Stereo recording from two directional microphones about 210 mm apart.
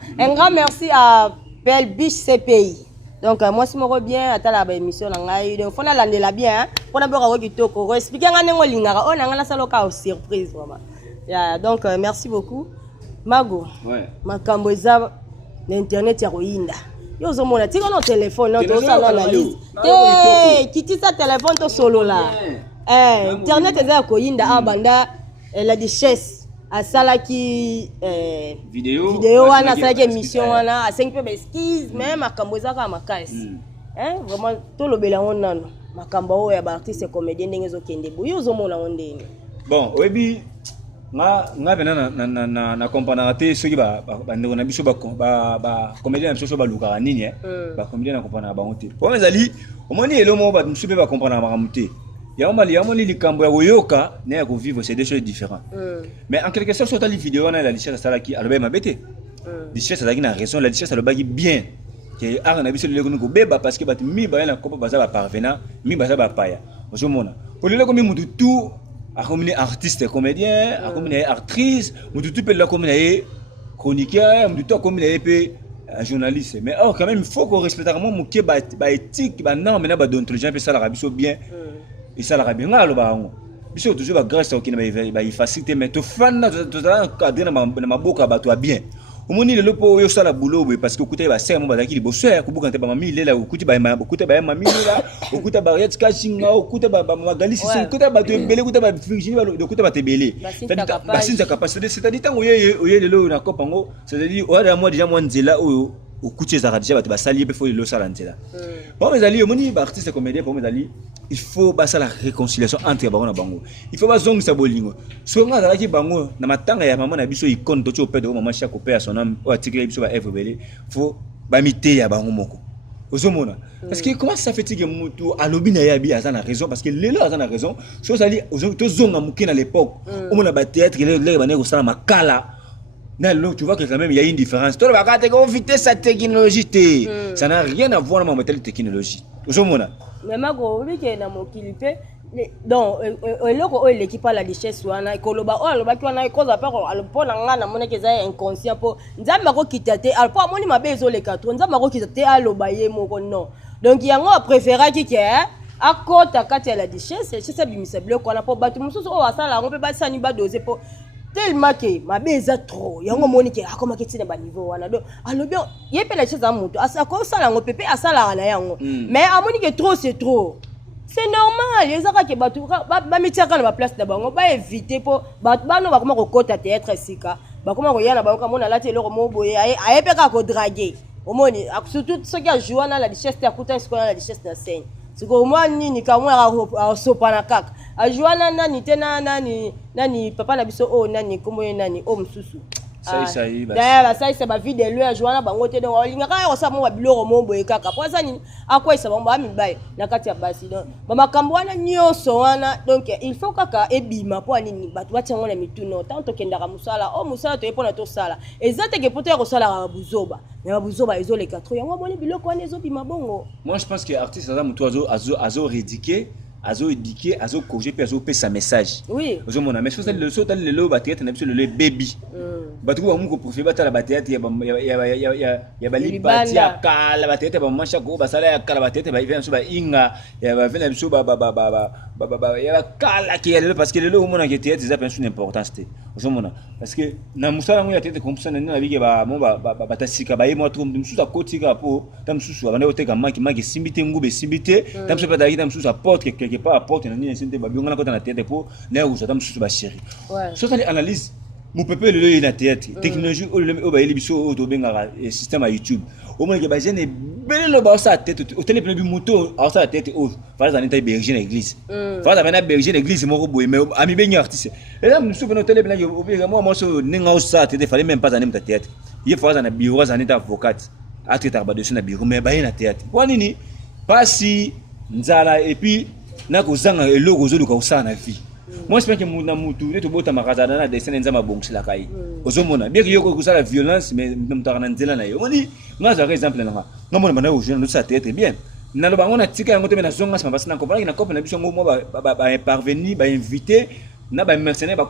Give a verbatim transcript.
Un grand merci à Belbiche C P I. Donc, euh, moi, si je me bien, à la émission, il faut la bien. On a besoin de tout. Expliquer à nous, on a une surprise. Yeah, donc, euh, merci beaucoup. Mago, ouais. Ma camboza l'internet héroïne. Yo zo mona, tu as un téléphone, tu as l'analyse. Eh, qui t'a téléphone to solo là. Eh, internet est héroïne da abanda la richesse. À salaki eh vidéo vidéo wana salaki émission wana à cinq peu esquisse même à camboza ka makasi. Hein, vraiment to lobela onana. Makamba o ya ba artiste comédien ndenge zo kende bo. Yo zo mona ondeni. Bon, oyebi nga nga bena na na na na comparateur ceux qui ba ba ndeko na biso ba ba ba comédien na biso ba luka nini eh ba comédien na comprendre ba monter po ezali omoni elo mo ba msupe ba comprendre ba monter ya omali ya omali likambo ya koyoka na ya ko vivre c'est deux choses différentes mais en quelque sorte sur la vidéo na la richesse sala ki aloba mabete richesse sala ki na raison la richesse aloba ki bien que ara na biso le ko beba parce que ba mi ba na ko ba za ba parvenant mi ba za ba paya ozomona pour le ko mi mutu tout a comme artiste comédien a comme actrice ou tout peut la comme chroniqueur ou tout comme journaliste mais oh quand même il faut qu'on respecte vraiment mon qui ba éthique ba non mais ba d'ontologie un peu ça la biso bien et ça la bien ngalo ba ngo biso toujours ba grâce au qui ba facilité mais to fan to za cadre na ma boka ba to bien au moni le lopo yo ça la boulot parce que écoutez ba c'est mon ba ki bo soeur ko bukante ba mami lela okuti ba ma okuta ba mami lela okuta ba riet cashinga okuta ba magali si okuta ba to belé okuta ba Virginie ba okuta ba te belé ba sinza capacité c'est-à-dire tant oye oye lelo na kopango c'est-à-dire o ya moi déjà moi nzela o okuti za déjà ba ba sali pe fo le sala nzela bon mes amis au moni ba artiste comédien pour mes amis il faut ba ça la réconciliation entre bango na bango il faut ba zongi sa bolingo so nga za ki bango na matanga ya maman na biso icône to chope de maman chaque père son âme o atikela biso ba evrebele faut ba mité ya bango moko ozomona parce que comment ça fait que mutu alobi na yabi azana raison parce que lelo azana raison so ça li to zonga muki na l'époque au mona ba théâtre le ba ne ko sala makala na lo tu vois que quand même il y a une différence toi ba ka te confiter sa technologie ça n'a rien à voir avec la technologie ozomona mais mago oui que na mokilipe donc eloko o l'équipe la richesse wana koloba o aloba ki wana cause après alpo na nga na mona ke za inconscient po nzamba ko kitate alpo amoni mabezo le quatre nzamba ko kitate aloba ye moko non donc yango préféra ki ke a kota kati ya la richesse c'est ça bimisa bloko na po batu mususu o asala ngo pe ba sani ba doser po tellement que mabeza trop yango moni ke akoma ke tina ba niveau wana do alobi ye pe la chose a mutu asa ko sala ngo pepe asala na yango mais amoni ke trop c'est trop c'est normal les aka ke batu ba metiaka na ba place da bango ba éviter po ba bano ba koma ko kota théâtre sika ba koma ko yana ba ko mona lati eloko mo boye aye pe ka ko draguer omoni surtout ce qui a joué na la richesse ya kuta ce qu'on a la richesse na scène c'est que moi ni ka moi a sopana kaka a joana nani tena nani nani papa na biso o nani komo nani o msusu sai sai ba d'ailleurs sai ça ba vide lui a joana bango te donc linga ka yo sa mo biloko mo boye kaka kwa sani akwa isa bomba mi bai na kati ya basi donc mama kambwana nyoso wana donc il faut kaka ebima po nini batu batia ngona mituno tanto kendaka musala o musala to epona to sala ezate ke poto ko sala buzoba mais buzoba ezo les quatre yango boni biloko wana ezo bima bongo moi je pense que artiste ça mutu azo azo azo rédiquer azo éduquer azo corriger puis azo pe sa message oui ozo mona mais ça le so le lo ba théâtre na biso le baby batu ba mu ko profiter ba tala ba théâtre ya ya ya ya ya ba libati ya kala ba théâtre ba mancha ko ba sala ya kala ba théâtre ba vient so ba inga ya ba vient biso ba ba ba ba ba ya kala ki le parce que le lo mona que théâtre ça pense une importance té ozo mona parce que na musala mu ya théâtre comme ça na bige ba mo ba ba tasika ba yemo trop musu sa kotika po tam susu ba ne oteka maki maki simbite ngube simbite tam so pa da tam susu apporte quelque part apporte na nini sente ba bionga na kota na théâtre po na uza tam susu ba chéri so ça analyse mon peuple le na théâtre technologie o ba elibiso o to benga système à YouTube au moins que ba jeune belle lo ba sa tête au téléphone du moto à sa tête o fala za nita berger na église fala za na berger na église moko boye mais ami benga artiste et là nous sommes au téléphone yo bien moi moi so ninga o sa tête fallait même pas animer ta théâtre il faut za na bureau za nita avocate à traiter ba dossier na bureau mais ba na théâtre kwa nini pasi nzala et puis na ko zanga eloko zo luka usana na vie moi je pense que mon amutu to bota makazana na dessin nzama bongshila kai ozomona bien que yoko kusala violence mais mtarana nzela na yo oni ngaza par exemple na ngamona bana o jeune no sa tête bien na lo bango na tika yango te na zonga sama basina ko bana na couple na biso ngo mo ba ba parvenir ba inviter na ba mercenaire ba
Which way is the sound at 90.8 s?
50° right (ahead or behind).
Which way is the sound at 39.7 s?
55° right (ahead or behind).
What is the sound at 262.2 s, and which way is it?
A man's voice, 45° right (ahead or behind).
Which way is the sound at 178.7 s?
10° right (ahead or behind).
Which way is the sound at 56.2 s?
50° right (ahead or behind).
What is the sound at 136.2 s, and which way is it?
Speech, 45° right (ahead or behind).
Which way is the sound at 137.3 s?
50° right (ahead or behind).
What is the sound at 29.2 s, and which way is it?
A woman's voice, 5° right (ahead or behind).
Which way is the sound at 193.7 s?
Centre (ahead or behind).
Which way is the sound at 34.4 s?
Centre (ahead or behind).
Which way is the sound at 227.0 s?
50° right (ahead or behind).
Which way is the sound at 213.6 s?
45° right (ahead or behind).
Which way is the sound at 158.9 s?
5° left (ahead or behind).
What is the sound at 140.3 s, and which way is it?
Speech, centre (ahead or behind).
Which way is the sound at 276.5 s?
45° right (ahead or behind).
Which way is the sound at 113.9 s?
50° right (ahead or behind).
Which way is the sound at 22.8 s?
15° right (ahead or behind).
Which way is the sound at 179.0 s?
5° left (ahead or behind).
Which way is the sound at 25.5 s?
5° right (ahead or behind).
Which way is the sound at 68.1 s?
50° right (ahead or behind).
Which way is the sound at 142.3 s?
5° left (ahead or behind).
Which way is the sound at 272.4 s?
50° right (ahead or behind).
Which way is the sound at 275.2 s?
40° right (ahead or behind).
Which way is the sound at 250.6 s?
45° right (ahead or behind).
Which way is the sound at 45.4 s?
50° right (ahead or behind).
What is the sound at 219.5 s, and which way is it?
Speech, 45° right (ahead or behind).